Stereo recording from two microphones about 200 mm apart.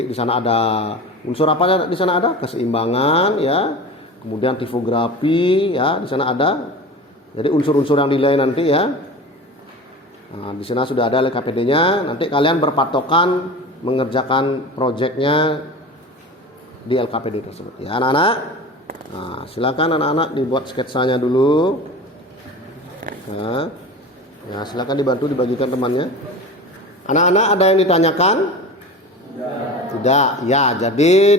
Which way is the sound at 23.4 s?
25° left (ahead or behind).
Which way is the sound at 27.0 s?
35° left (ahead or behind).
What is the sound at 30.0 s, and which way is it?
A man's voice, 35° left (ahead or behind).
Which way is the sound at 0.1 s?
30° left (ahead or behind).